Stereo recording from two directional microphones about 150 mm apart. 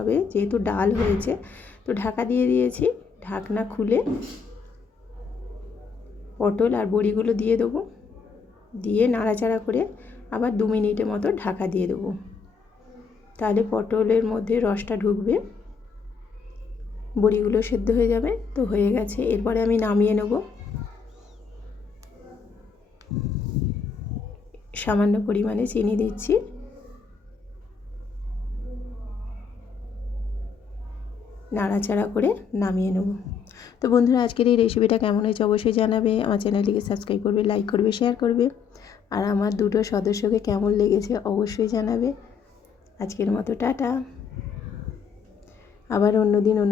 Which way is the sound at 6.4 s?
10° left (ahead or behind).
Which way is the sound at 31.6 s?
15° left (ahead or behind).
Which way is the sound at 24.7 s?
10° left (ahead or behind).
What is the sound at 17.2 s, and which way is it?
A woman's voice, 15° left (ahead or behind).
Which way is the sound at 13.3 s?
10° left (ahead or behind).